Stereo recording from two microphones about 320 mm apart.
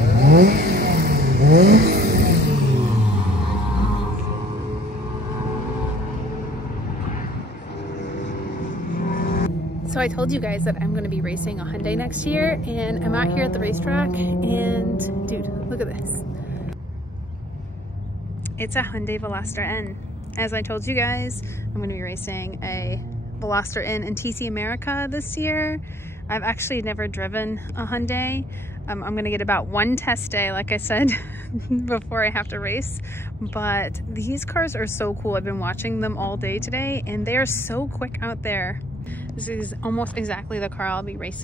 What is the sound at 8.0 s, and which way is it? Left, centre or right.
Vehicle, left.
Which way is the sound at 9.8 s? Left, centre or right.
Centre.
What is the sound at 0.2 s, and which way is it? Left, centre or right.
Vehicle, right.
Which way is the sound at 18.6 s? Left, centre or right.
Centre.